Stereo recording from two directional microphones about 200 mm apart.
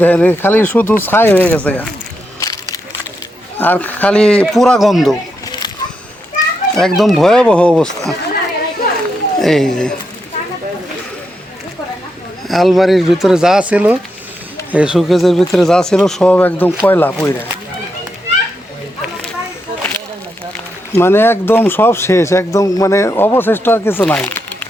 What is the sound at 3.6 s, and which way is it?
Speech, 10° left (ahead or behind).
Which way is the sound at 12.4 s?
Centre (ahead or behind).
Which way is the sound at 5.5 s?
20° left (ahead or behind).